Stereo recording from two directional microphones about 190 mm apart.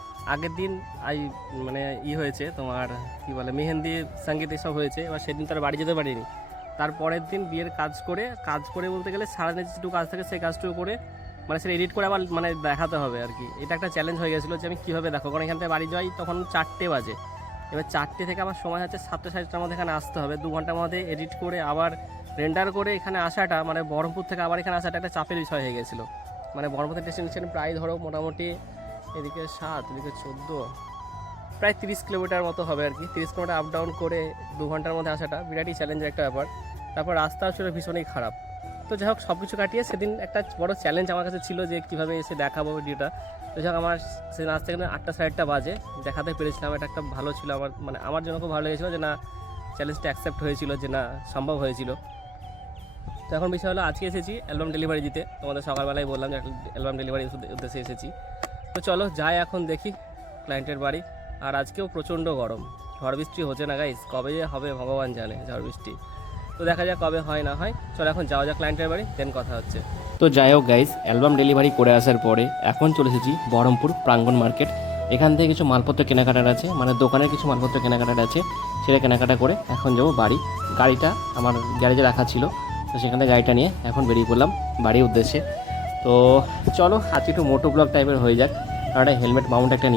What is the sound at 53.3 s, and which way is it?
Speech, 15° right (ahead or behind).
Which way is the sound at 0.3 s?
15° right (ahead or behind).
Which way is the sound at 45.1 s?
15° right (ahead or behind).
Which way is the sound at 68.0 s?
15° right (ahead or behind).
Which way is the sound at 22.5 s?
15° right (ahead or behind).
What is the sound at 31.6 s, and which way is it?
Speech, 15° right (ahead or behind).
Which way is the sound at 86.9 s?
20° left (ahead or behind).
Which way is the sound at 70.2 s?
30° left (ahead or behind).